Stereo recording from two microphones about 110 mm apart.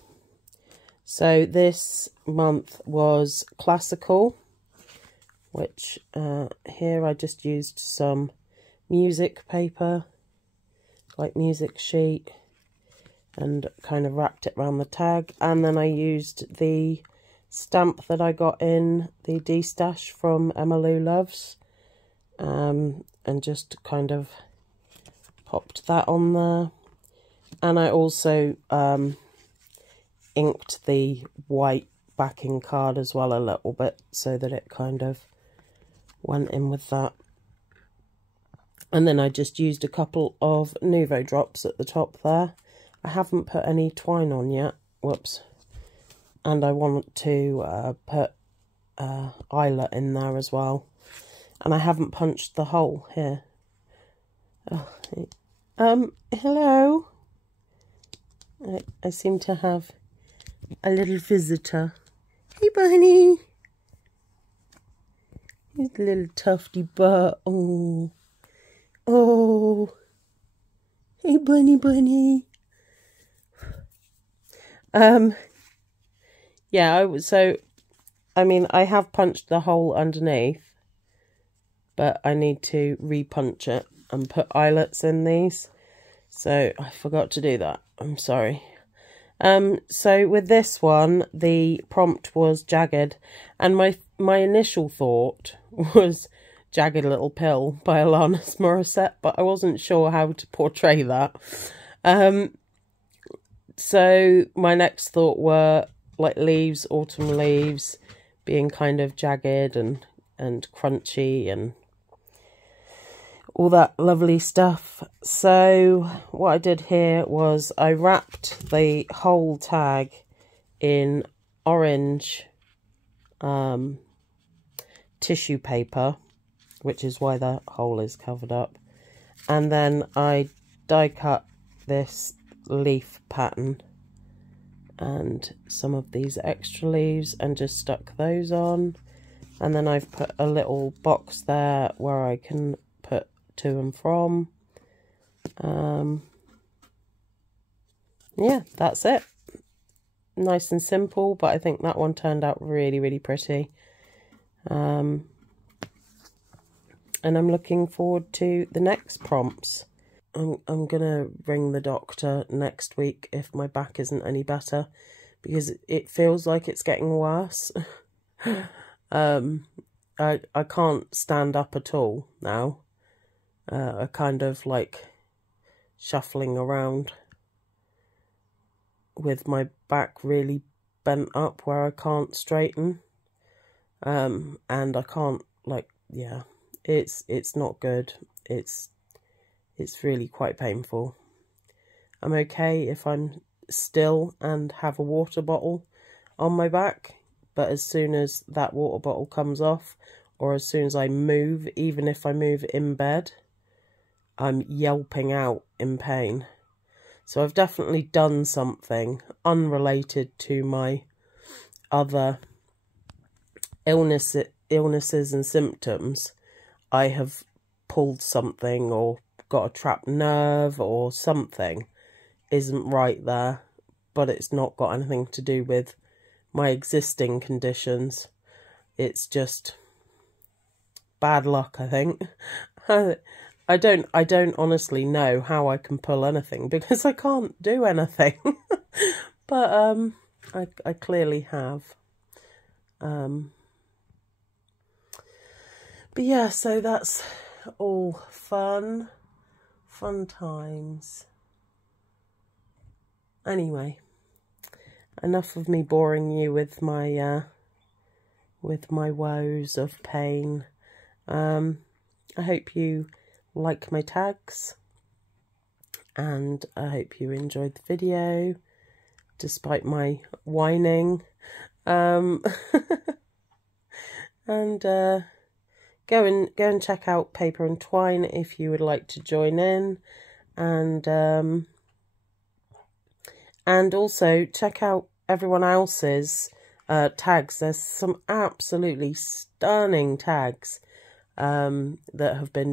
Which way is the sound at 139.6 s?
20° right (ahead or behind).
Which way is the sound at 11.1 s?
40° right (ahead or behind).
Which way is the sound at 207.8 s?
25° right (ahead or behind).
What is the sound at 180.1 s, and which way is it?
Speech, 30° right (ahead or behind).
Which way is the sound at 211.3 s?
20° right (ahead or behind).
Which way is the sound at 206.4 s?
25° right (ahead or behind).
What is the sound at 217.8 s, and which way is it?
Speech, 20° right (ahead or behind).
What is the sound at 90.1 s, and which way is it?
Speech, 20° right (ahead or behind).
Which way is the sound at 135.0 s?
10° right (ahead or behind).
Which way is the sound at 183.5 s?
30° right (ahead or behind).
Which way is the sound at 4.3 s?
55° right (ahead or behind).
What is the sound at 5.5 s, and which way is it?
Speech, 25° right (ahead or behind).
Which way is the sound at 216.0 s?
20° right (ahead or behind).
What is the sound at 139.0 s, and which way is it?
Music, 20° right (ahead or behind).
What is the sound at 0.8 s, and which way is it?
Speech, 40° right (ahead or behind).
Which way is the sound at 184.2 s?
20° right (ahead or behind).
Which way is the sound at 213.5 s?
25° right (ahead or behind).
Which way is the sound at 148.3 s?
15° right (ahead or behind).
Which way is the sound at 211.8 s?
30° right (ahead or behind).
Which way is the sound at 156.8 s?
15° right (ahead or behind).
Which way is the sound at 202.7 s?
30° right (ahead or behind).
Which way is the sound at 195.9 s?
25° right (ahead or behind).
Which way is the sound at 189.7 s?
25° right (ahead or behind).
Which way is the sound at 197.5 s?
25° right (ahead or behind).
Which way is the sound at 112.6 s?
20° right (ahead or behind).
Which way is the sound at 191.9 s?
25° right (ahead or behind).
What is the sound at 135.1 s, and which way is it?
Speech, 10° right (ahead or behind).